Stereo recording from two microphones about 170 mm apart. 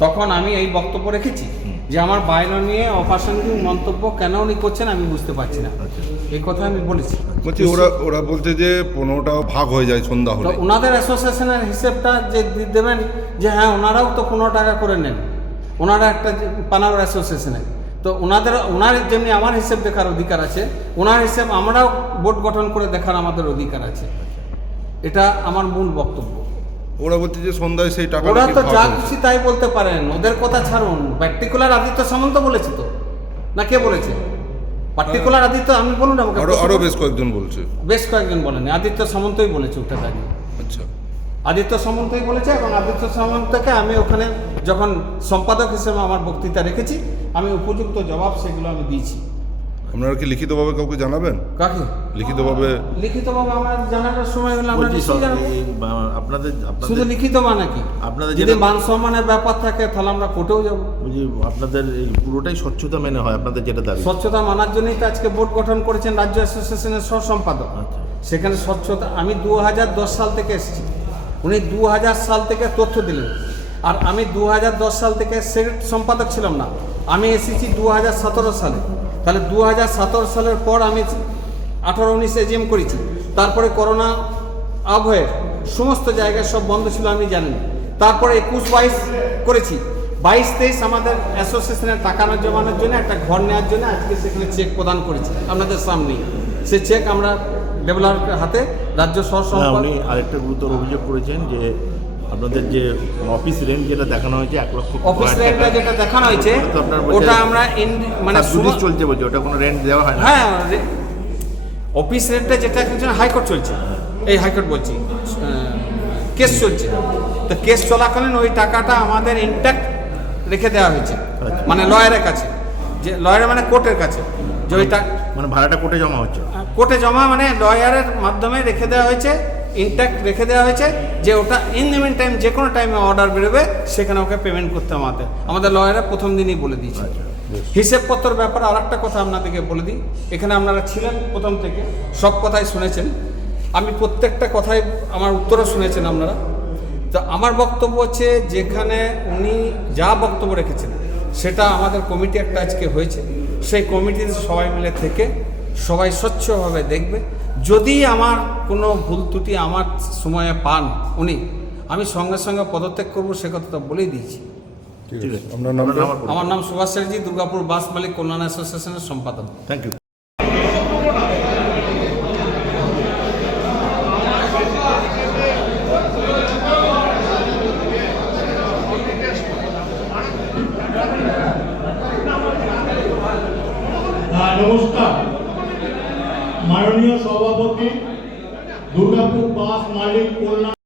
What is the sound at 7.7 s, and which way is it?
A man's voice, 20° left (ahead or behind).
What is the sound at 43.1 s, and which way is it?
A man's voice, 35° right (ahead or behind).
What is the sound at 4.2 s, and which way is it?
A man's voice, 40° right (ahead or behind).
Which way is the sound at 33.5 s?
35° right (ahead or behind).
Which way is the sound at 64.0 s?
35° right (ahead or behind).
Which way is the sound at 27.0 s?
10° left (ahead or behind).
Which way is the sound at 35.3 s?
30° right (ahead or behind).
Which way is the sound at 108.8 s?
25° right (ahead or behind).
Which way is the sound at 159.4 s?
5° left (ahead or behind).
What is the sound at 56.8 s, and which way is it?
Speech, 35° right (ahead or behind).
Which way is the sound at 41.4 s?
35° right (ahead or behind).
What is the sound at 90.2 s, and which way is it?
A man's voice, 30° right (ahead or behind).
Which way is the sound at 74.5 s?
30° right (ahead or behind).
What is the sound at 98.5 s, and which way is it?
A woman's voice, 30° right (ahead or behind).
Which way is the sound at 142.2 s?
Centre (ahead or behind).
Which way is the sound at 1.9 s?
30° right (ahead or behind).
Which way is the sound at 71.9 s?
35° right (ahead or behind).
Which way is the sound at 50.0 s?
5° left (ahead or behind).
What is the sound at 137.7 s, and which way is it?
A capella, 5° left (ahead or behind).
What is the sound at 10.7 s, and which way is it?
A man's voice, 35° right (ahead or behind).